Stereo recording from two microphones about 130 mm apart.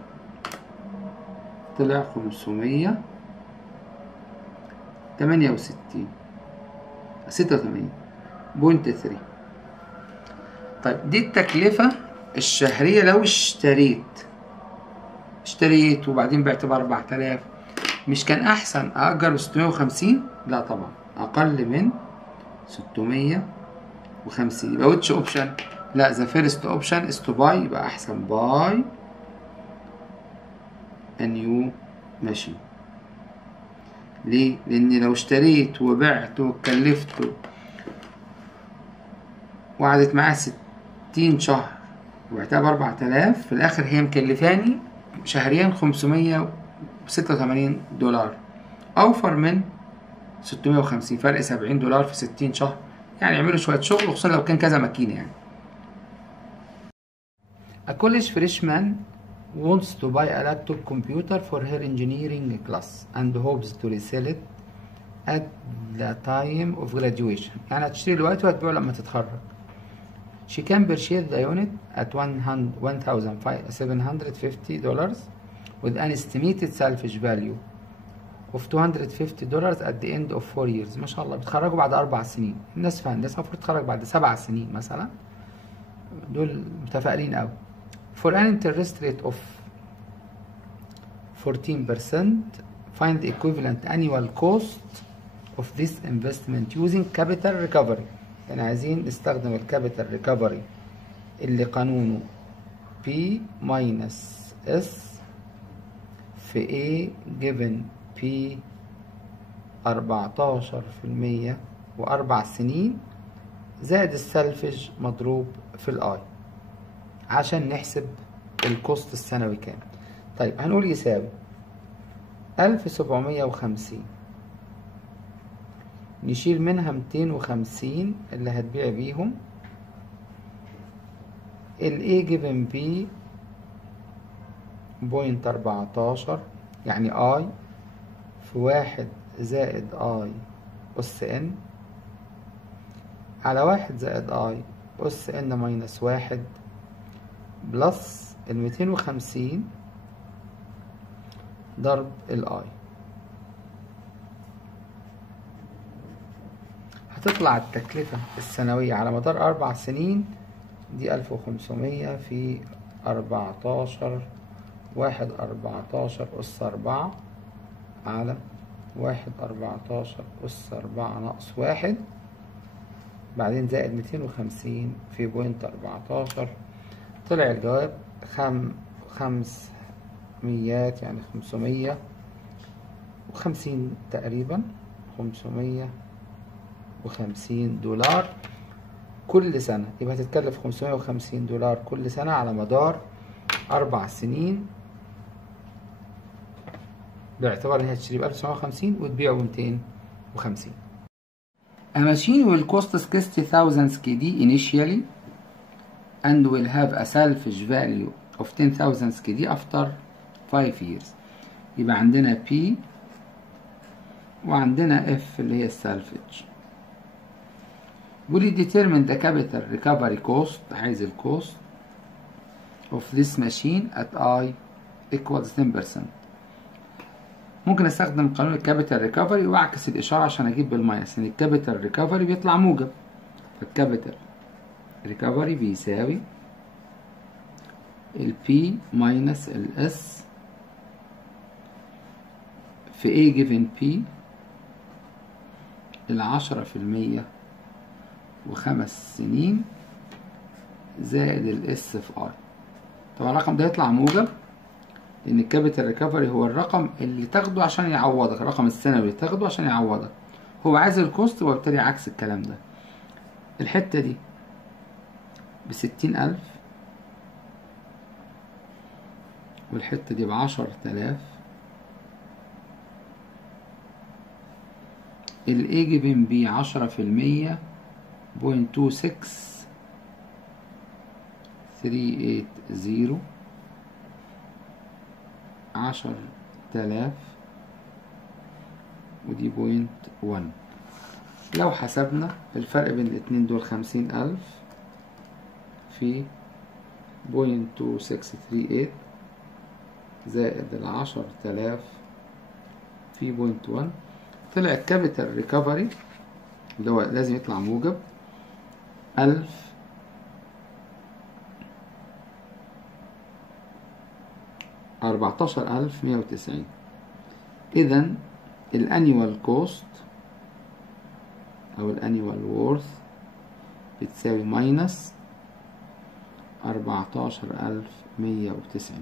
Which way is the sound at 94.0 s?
60° right (ahead or behind).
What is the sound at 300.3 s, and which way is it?
Speech, 40° left (ahead or behind).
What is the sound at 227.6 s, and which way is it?
Speech, 50° left (ahead or behind).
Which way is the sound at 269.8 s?
40° left (ahead or behind).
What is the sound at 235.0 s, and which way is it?
Speech, 45° left (ahead or behind).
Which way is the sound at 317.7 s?
40° left (ahead or behind).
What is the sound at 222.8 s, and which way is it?
Speech, 35° left (ahead or behind).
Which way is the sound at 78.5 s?
65° right (ahead or behind).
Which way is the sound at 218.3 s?
40° left (ahead or behind).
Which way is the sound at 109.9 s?
75° right (ahead or behind).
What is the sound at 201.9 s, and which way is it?
Speech, 45° left (ahead or behind).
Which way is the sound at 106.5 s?
70° right (ahead or behind).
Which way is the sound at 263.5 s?
40° left (ahead or behind).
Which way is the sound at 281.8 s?
45° left (ahead or behind).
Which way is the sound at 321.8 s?
35° left (ahead or behind).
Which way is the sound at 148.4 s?
60° right (ahead or behind).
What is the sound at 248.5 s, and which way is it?
Speech, 45° left (ahead or behind).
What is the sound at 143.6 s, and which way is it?
Speech, 60° right (ahead or behind).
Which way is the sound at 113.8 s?
70° right (ahead or behind).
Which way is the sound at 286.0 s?
45° left (ahead or behind).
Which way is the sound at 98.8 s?
60° right (ahead or behind).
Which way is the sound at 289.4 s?
45° left (ahead or behind).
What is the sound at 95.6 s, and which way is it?
Speech, 70° right (ahead or behind).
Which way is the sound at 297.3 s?
45° left (ahead or behind).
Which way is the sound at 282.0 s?
45° left (ahead or behind).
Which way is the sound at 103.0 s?
65° right (ahead or behind).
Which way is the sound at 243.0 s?
45° left (ahead or behind).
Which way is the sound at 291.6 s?
40° left (ahead or behind).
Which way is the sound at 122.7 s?
55° right (ahead or behind).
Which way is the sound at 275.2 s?
40° left (ahead or behind).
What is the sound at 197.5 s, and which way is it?
A man's voice, 60° right (ahead or behind).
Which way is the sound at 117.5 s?
70° right (ahead or behind).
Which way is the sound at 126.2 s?
60° right (ahead or behind).